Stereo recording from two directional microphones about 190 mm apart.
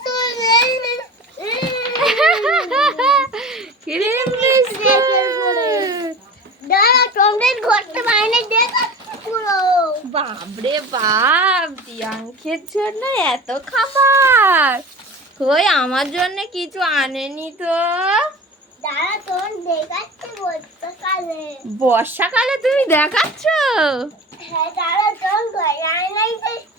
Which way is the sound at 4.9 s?
15° right (ahead or behind).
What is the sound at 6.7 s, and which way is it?
Child singing, 55° left (ahead or behind).